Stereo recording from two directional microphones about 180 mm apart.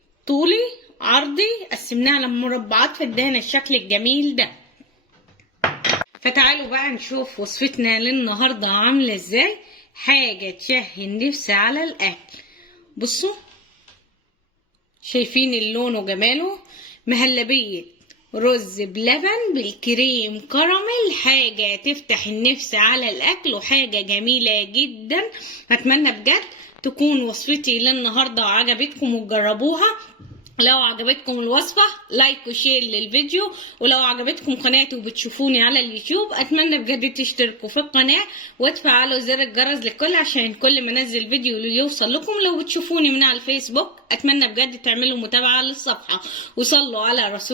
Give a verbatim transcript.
طولي عرضي قسمناه على مربعات فادانا الشكل الجميل ده. فتعالوا بقى نشوف وصفتنا للنهارده عامله ازاي، حاجه تشهي النفس على الاكل. بصوا شايفين اللون وجماله، مهلبيه رز بلبن بالكريم كراميل، حاجه تفتح النفس على الاكل وحاجه جميله جدا. اتمنى بجد تكون وصفتي للنهارده عجبتكم وتجربوها. لو عجبتكم الوصفة لايك وشير للفيديو، ولو عجبتكم قناتي وبتشوفوني على اليوتيوب اتمنى بجد تشتركوا في القناة وتفعلوا زر الجرس للكل عشان كل ما انزل فيديو يوصل لكم. لو بتشوفوني من على الفيسبوك اتمنى بجد تعملوا متابعة للصفحة وصلوا على رسول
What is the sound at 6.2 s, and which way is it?
Speech, 55° left (ahead or behind).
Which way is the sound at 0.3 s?
55° left (ahead or behind).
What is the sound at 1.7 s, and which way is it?
A woman's voice, 55° left (ahead or behind).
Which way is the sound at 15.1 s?
50° left (ahead or behind).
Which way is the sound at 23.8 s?
50° left (ahead or behind).